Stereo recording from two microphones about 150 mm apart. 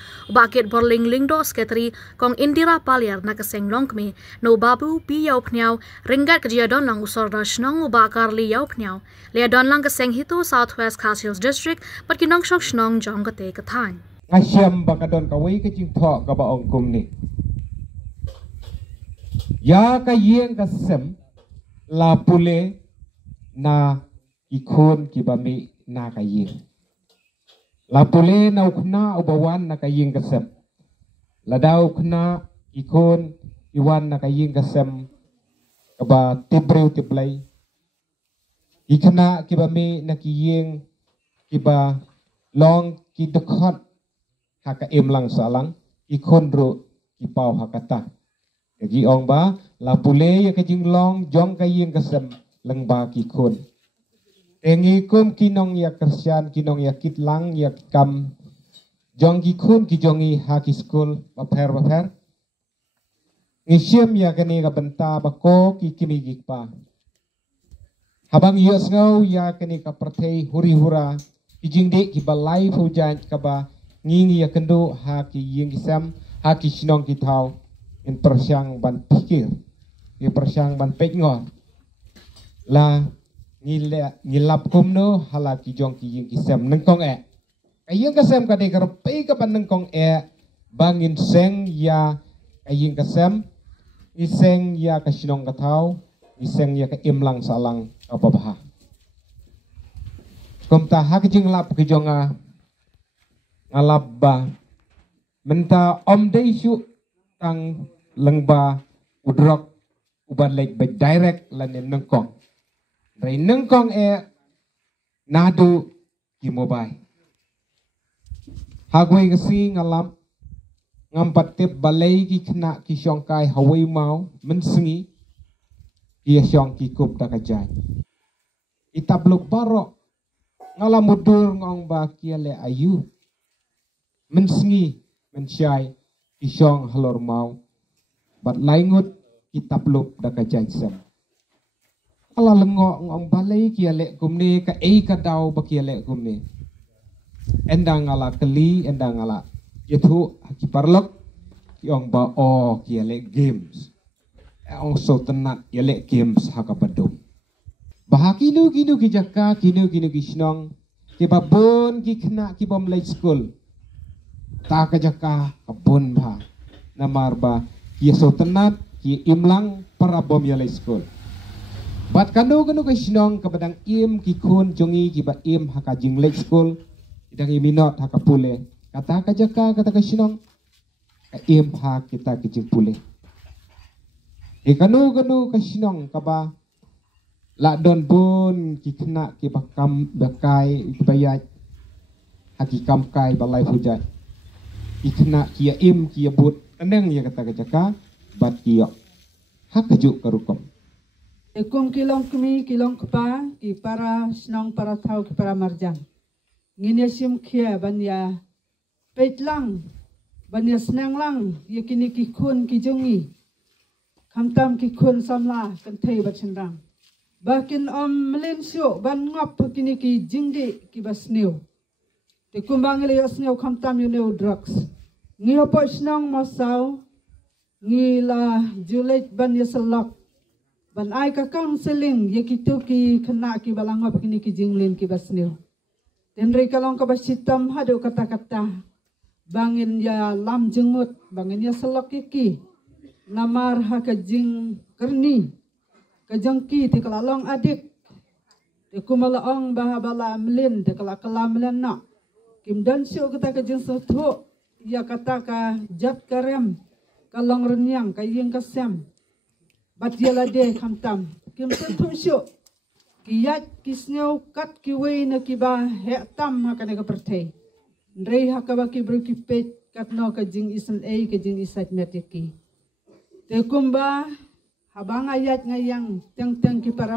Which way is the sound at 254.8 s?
10° right (ahead or behind).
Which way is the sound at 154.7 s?
25° left (ahead or behind).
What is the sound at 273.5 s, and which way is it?
Speech, 10° right (ahead or behind).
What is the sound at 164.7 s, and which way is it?
A man's voice, 25° left (ahead or behind).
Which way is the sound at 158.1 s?
25° left (ahead or behind).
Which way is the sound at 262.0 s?
10° right (ahead or behind).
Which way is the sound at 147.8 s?
25° left (ahead or behind).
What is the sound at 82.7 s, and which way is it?
Speech, 25° left (ahead or behind).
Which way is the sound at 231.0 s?
10° right (ahead or behind).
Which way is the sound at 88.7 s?
30° left (ahead or behind).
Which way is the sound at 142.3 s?
25° left (ahead or behind).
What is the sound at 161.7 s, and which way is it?
A man's voice, 25° left (ahead or behind).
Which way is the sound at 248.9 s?
10° right (ahead or behind).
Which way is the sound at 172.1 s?
30° left (ahead or behind).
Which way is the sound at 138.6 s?
25° left (ahead or behind).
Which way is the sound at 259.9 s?
10° right (ahead or behind).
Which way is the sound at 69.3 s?
30° left (ahead or behind).